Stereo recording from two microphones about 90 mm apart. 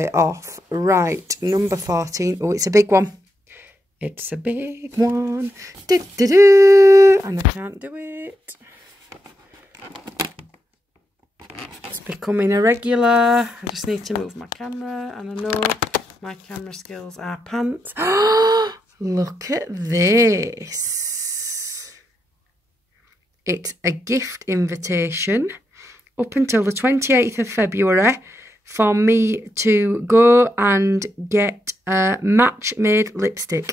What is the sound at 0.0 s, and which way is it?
Speech, 30° right (ahead or behind).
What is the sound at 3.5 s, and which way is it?
Speech, 25° right (ahead or behind).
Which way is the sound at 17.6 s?
15° right (ahead or behind).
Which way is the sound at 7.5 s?
20° right (ahead or behind).